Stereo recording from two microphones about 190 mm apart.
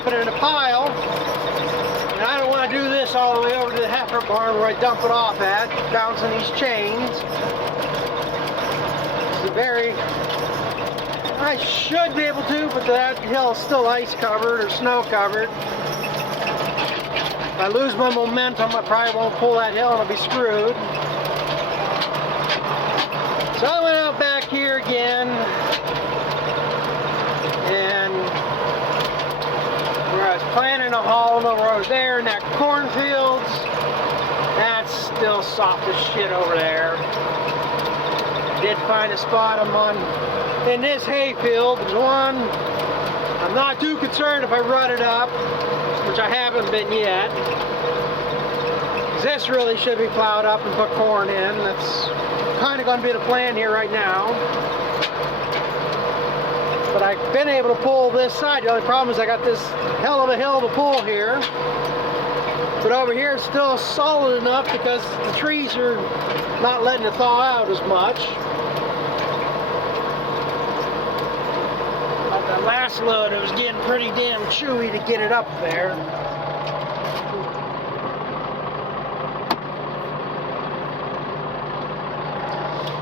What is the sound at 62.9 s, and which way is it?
Speech, 10° right (ahead or behind).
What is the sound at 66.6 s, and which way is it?
Speech, 15° right (ahead or behind).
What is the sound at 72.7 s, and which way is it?
Speech, 20° right (ahead or behind).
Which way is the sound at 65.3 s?
15° right (ahead or behind).